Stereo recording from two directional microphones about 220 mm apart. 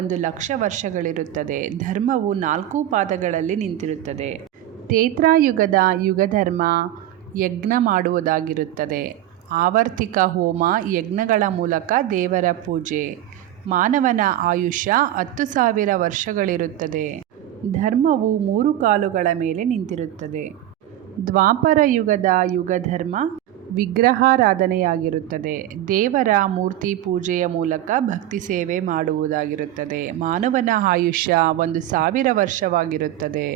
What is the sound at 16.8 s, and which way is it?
A woman's voice, 35° right (ahead or behind).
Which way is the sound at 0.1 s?
35° right (ahead or behind).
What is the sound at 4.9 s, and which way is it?
Speech, 40° right (ahead or behind).